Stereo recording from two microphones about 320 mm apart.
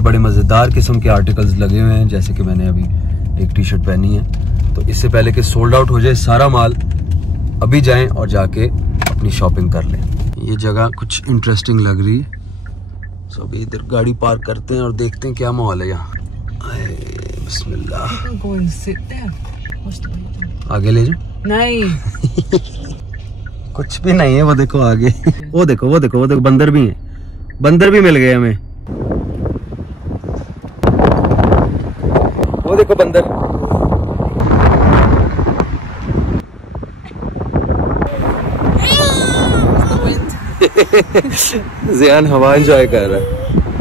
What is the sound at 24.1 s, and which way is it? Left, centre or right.
Speech, centre.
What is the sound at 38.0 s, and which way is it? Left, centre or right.
Wind noise, centre.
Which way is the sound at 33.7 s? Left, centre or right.
Centre.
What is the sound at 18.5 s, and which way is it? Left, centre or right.
Speech, left.